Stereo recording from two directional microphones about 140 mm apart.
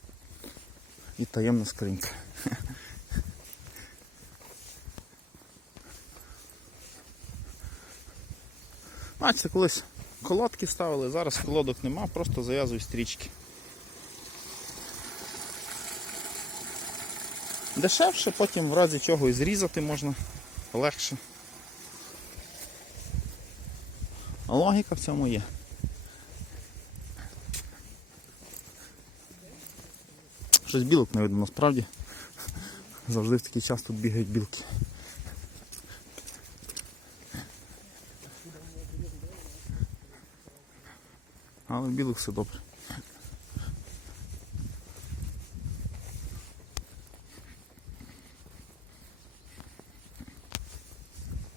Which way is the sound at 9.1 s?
15° left (ahead or behind).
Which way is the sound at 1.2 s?
25° left (ahead or behind).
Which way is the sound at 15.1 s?
Centre (ahead or behind).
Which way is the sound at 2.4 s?
5° left (ahead or behind).